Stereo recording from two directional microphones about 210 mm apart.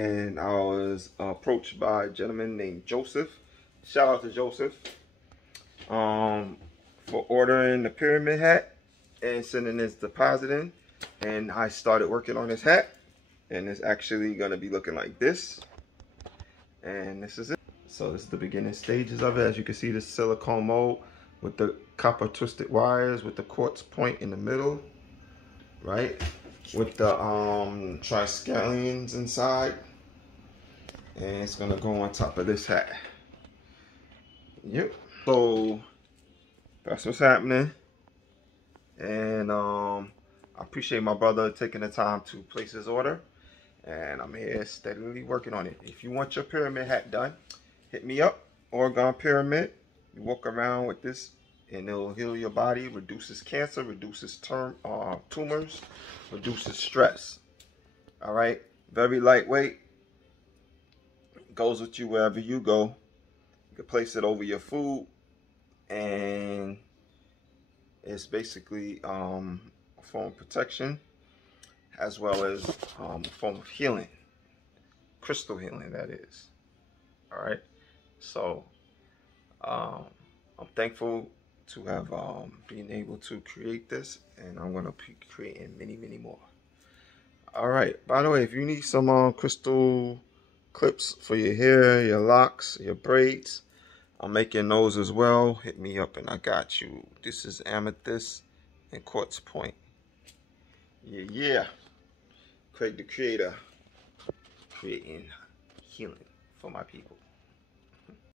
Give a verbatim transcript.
And I was approached by a gentleman named Joseph. Shout out to Joseph. Um, for ordering the pyramid hat and sending his deposit in. And I started working on this hat. And it's actually going to be looking like this. And this is it. So this is the beginning stages of it. As you can see, the silicone mold with the copper twisted wires with the quartz point in the middle. Right? With the um, triskelions inside. And it's gonna go on top of this hat. Yep. So that's what's happening. And um, I appreciate my brother taking the time to place his order. And I'm here steadily working on it. If you want your pyramid hat done, hit me up. Oregon Pyramid. You walk around with this and it'll heal your body, reduces cancer, reduces term, uh, tumors, reduces stress. All right. Very lightweight. Goes with you wherever you go. You can place it over your food, and it's basically um, a form of protection as well as um, a form of healing, crystal healing, that is. All right, so um, I'm thankful to have um, been able to create this, and I'm going to be creating many, many more. All right, by the way, if you need some uh, crystal clips for your hair, your locks, your braids, I'm making those as well. Hit me up and I got you. This is amethyst and quartz point. Yeah, yeah. Craig the Creator, creating healing for my people.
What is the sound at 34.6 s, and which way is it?
Speech, 25° right (ahead or behind).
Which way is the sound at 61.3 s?
Centre (ahead or behind).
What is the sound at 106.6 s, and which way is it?
Speech, 5° left (ahead or behind).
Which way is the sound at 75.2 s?
5° left (ahead or behind).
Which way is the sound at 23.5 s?
20° right (ahead or behind).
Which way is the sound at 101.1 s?
15° left (ahead or behind).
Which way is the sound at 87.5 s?
5° left (ahead or behind).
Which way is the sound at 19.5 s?
50° left (ahead or behind).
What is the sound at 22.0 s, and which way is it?
Speech, 5° right (ahead or behind).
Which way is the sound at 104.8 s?
10° left (ahead or behind).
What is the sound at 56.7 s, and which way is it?
Speech, 5° left (ahead or behind).